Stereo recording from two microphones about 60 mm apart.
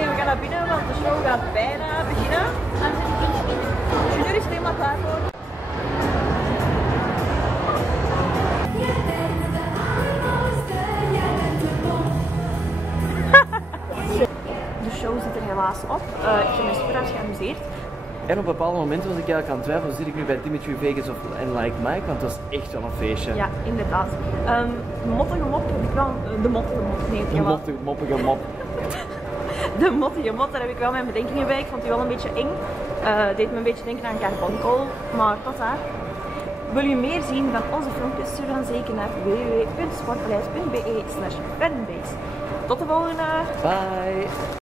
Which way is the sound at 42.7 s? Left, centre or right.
Centre.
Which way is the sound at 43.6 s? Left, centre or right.
Centre.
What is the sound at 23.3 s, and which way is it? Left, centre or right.
Speech, centre.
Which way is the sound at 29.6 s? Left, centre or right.
Centre.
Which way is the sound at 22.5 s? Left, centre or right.
Centre.